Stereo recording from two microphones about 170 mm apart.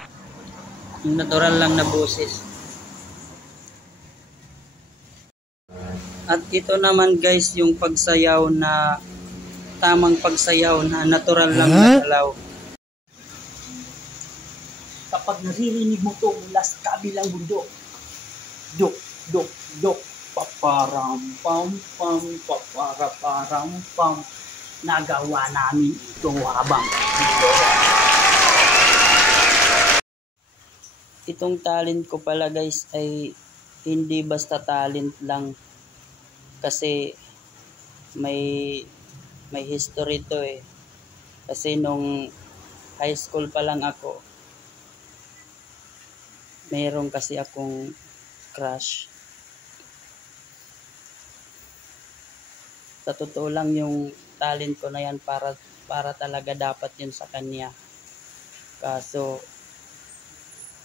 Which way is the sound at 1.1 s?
10° right (ahead or behind).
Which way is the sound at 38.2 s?
15° right (ahead or behind).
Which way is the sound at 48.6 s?
20° right (ahead or behind).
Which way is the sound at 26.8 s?
Centre (ahead or behind).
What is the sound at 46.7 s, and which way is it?
Speech, 20° right (ahead or behind).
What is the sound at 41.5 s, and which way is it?
Speech, 15° right (ahead or behind).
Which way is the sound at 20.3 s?
20° right (ahead or behind).